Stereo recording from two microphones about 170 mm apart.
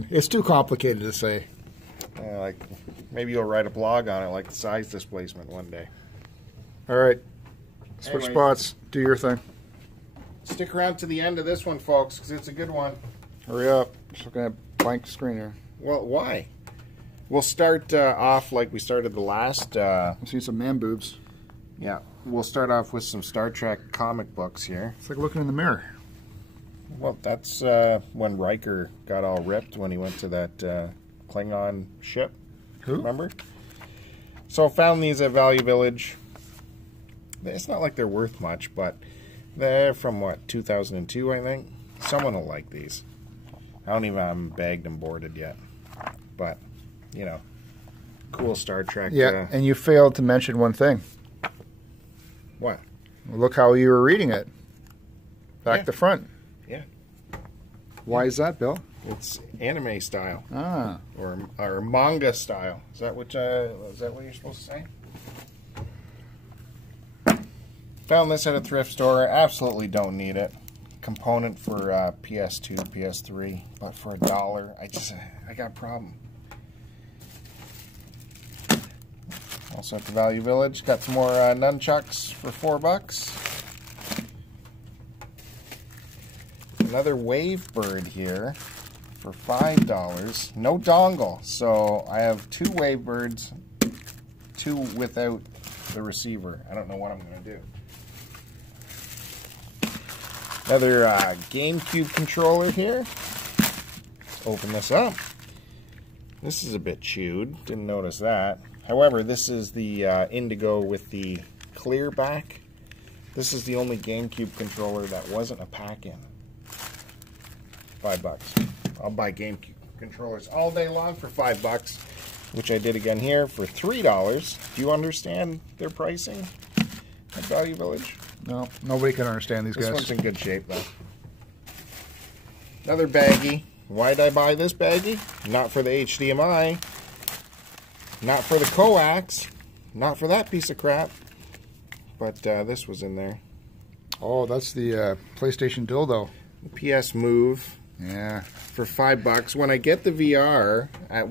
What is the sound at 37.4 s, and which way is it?
Speech, 45° left (ahead or behind).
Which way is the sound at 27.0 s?
40° left (ahead or behind).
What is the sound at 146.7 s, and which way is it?
Speech, 50° left (ahead or behind).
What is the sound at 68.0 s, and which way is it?
Speech, 45° left (ahead or behind).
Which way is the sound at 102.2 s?
40° left (ahead or behind).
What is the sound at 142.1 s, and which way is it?
Speech, 45° left (ahead or behind).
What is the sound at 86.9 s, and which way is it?
Speech, 40° left (ahead or behind).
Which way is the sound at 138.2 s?
45° left (ahead or behind).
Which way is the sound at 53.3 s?
Centre (ahead or behind).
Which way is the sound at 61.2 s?
55° left (ahead or behind).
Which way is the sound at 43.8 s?
40° left (ahead or behind).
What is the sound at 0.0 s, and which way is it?
Speech, 40° left (ahead or behind).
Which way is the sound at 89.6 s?
25° left (ahead or behind).